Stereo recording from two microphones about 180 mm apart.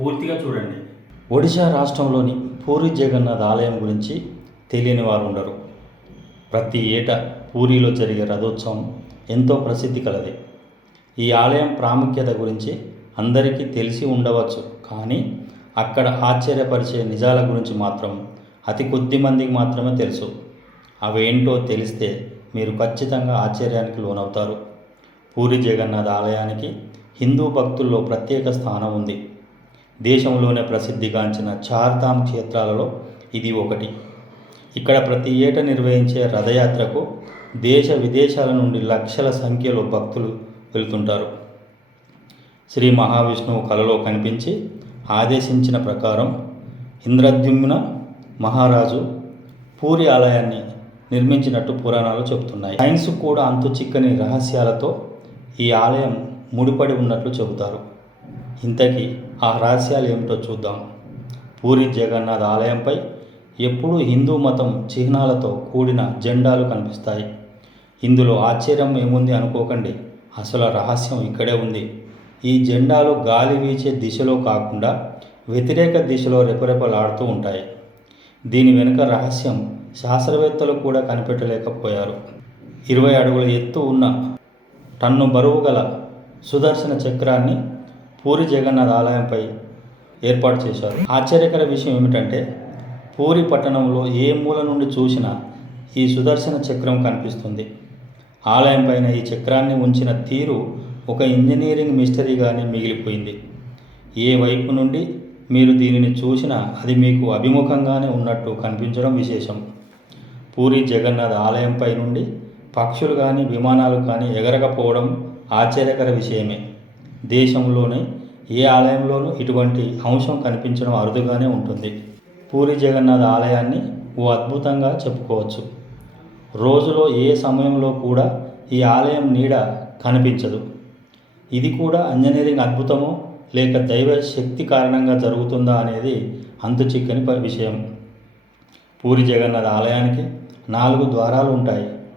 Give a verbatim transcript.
పూర్తిగా చూడండి. ఒడిశా రాష్ట్రంలోని పూరి జగన్నాథ్ ఆలయం గురించి తెలియని వారు ఉండరు. ప్రతి ఏటా పూరిలో జరిగే రథోత్సవం ఎంతో ప్రసిద్ధి కలది. ఈ ఆలయం ప్రాముఖ్యత గురించి అందరికీ తెలిసి ఉండవచ్చు, కానీ అక్కడ ఆశ్చర్యపరిచే నిజాల గురించి మాత్రం అతి కొద్ది మందికి మాత్రమే తెలుసు. అవేంటో తెలిస్తే మీరు ఖచ్చితంగా ఆశ్చర్యానికి లోనవుతారు. పూరి జగన్నాథ్ ఆలయానికి హిందూ భక్తుల్లో ప్రత్యేక స్థానం ఉంది. దేశంలోనే ప్రసిద్ధిగాంచిన చార్ధామ్ క్షేత్రాలలో ఇది ఒకటి. ఇక్కడ ప్రతి ఏటా నిర్వహించే రథయాత్రకు దేశ విదేశాల నుండి లక్షల సంఖ్యలో భక్తులు వెళ్తుంటారు. శ్రీ మహావిష్ణువు కలలో కనిపించి ఆదేశించిన ప్రకారం ఇంద్రద్యుమ్న మహారాజు పూరి ఆలయాన్ని నిర్మించినట్టు పురాణాలు చెబుతున్నాయి. సైన్స్ కూడా అంతు చిక్కని రహస్యాలతో ఈ ఆలయం ముడిపడి ఉన్నట్లు చెబుతారు. ఇంతకీ ఆ రహస్యాలు ఏమిటో చూద్దాం. పూరి జగన్నాథ్ ఆలయంపై ఎప్పుడూ హిందూ మతం చిహ్నాలతో కూడిన జెండాలు కనిపిస్తాయి. ఇందులో ఆశ్చర్యం ఏముంది అనుకోకండి, అసలు రహస్యం ఇక్కడే ఉంది. ఈ జెండాలు గాలి వీచే దిశలో కాకుండా వ్యతిరేక దిశలో రెపరెపలాడుతూ ఉంటాయి. దీని వెనుక రహస్యం శాస్త్రవేత్తలు కూడా కనిపెట్టలేకపోయారు. ఇరవై అడుగుల ఎత్తు ఉన్న టన్ను బరువు గల సుదర్శన చక్రాన్ని పూరి జగన్నాథ్ ఆలయంపై ఏర్పాటు చేశారు. ఆశ్చర్యకర విషయం ఏమిటంటే పూరి పట్టణంలో ఏ మూల నుండి చూసినా ఈ సుదర్శన చక్రం కనిపిస్తుంది. ఆలయం పైన ఈ చక్రాన్ని ఉంచిన తీరు ఒక ఇంజనీరింగ్ మిస్టరీగానే మిగిలిపోయింది. ఏ వైపు నుండి మీరు దీనిని చూసినా అది మీకు అభిముఖంగానే ఉన్నట్టు కనిపించడం విశేషం. పూరి జగన్నాథ్ ఆలయంపై నుండి పక్షులు కానీ విమానాలు కానీ ఎగరకపోవడం ఆశ్చర్యకర విషయమే. దేశంలోనే ఏ ఆలయంలోనూ ఇటువంటి అంశం కనిపించడం అరుదుగానే ఉంటుంది. పూరి జగన్నాథ్ ఆలయాన్ని ఓ అద్భుతంగా చెప్పుకోవచ్చు. రోజులో ఏ సమయంలో కూడా ఈ ఆలయం నీడ కనిపించదు. ఇది కూడా ఇంజనీరింగ్ అద్భుతమో లేక దైవ శక్తి కారణంగా జరుగుతుందా అనేది అంతు చిక్కని విషయం. పూరి జగన్నాథ్ ఆలయానికి నాలుగు ద్వారాలు ఉంటాయి.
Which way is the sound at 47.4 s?
25° right (ahead or behind).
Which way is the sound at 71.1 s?
30° right (ahead or behind).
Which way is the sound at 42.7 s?
30° right (ahead or behind).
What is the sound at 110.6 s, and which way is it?
A man's voice, 30° right (ahead or behind).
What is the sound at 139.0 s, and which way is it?
A man's voice, 30° right (ahead or behind).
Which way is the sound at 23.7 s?
25° right (ahead or behind).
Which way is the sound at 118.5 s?
30° right (ahead or behind).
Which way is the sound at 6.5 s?
25° right (ahead or behind).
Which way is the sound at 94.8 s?
30° right (ahead or behind).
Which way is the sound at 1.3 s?
25° right (ahead or behind).